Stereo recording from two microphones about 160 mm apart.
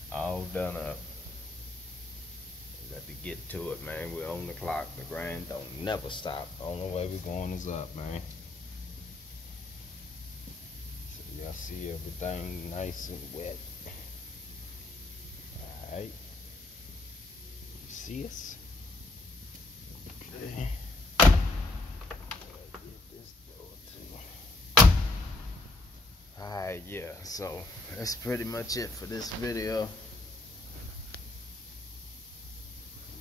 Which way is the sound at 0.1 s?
10° left (ahead or behind).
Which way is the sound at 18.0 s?
55° left (ahead or behind).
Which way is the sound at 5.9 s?
30° left (ahead or behind).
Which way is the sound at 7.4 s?
50° left (ahead or behind).